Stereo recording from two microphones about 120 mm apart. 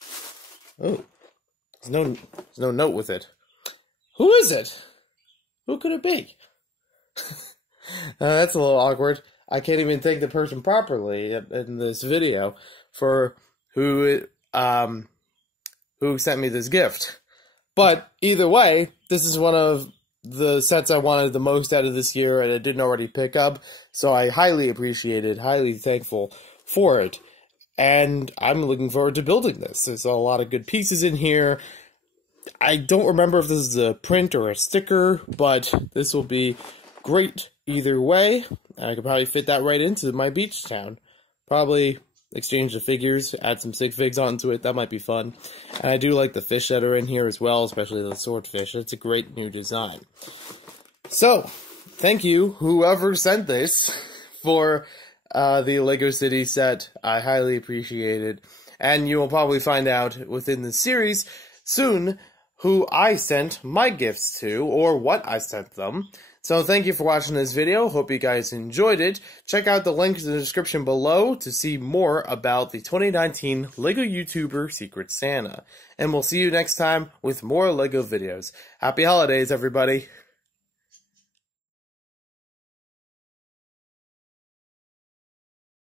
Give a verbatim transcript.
Oh, there's no, there's no note with it. Who is it? Who could it be? uh, that's a little awkward. I can't even thank the person properly in this video for who um who sent me this gift. But either way, this is one of the sets I wanted the most out of this year, and I didn't already pick up, so I highly appreciated, highly thankful for it. And I'm looking forward to building this. There's a lot of good pieces in here. I don't remember if this is a print or a sticker, but this will be great either way. I could probably fit that right into my beach town. Probably exchange the figures, add some sig figs onto it. That might be fun. And I do like the fish that are in here as well, especially the swordfish. It's a great new design. So, thank you, whoever sent this, for uh, the LEGO City set. I highly appreciate it. And you will probably find out within the series soon who I sent my gifts to, or what I sent them. So thank you for watching this video. Hope you guys enjoyed it. Check out the link in the description below to see more about the twenty nineteen LEGO YouTuber Secret Santa. And we'll see you next time with more LEGO videos. Happy holidays, everybody!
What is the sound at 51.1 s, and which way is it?
Speech, 70° left (ahead or behind).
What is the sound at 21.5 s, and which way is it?
Speech, 45° left (ahead or behind).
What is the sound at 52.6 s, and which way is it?
Speech, 30° left (ahead or behind).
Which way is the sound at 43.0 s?
55° left (ahead or behind).